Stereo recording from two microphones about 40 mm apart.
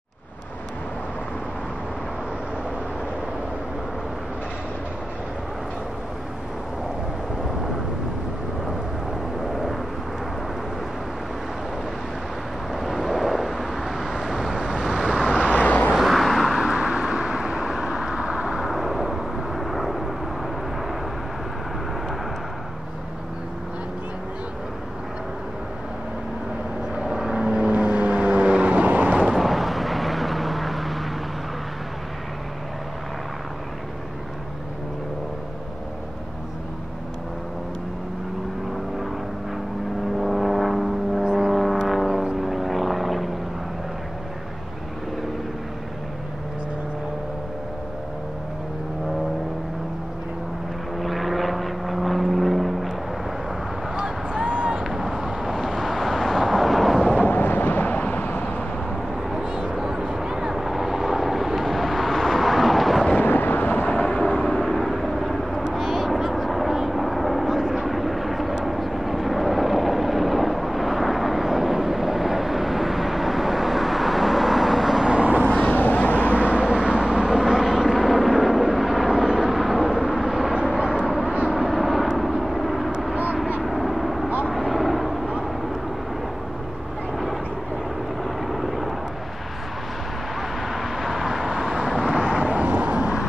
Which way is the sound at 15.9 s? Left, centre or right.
Centre.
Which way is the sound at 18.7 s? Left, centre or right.
Centre.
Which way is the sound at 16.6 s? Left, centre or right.
Centre.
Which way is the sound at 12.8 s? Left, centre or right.
Centre.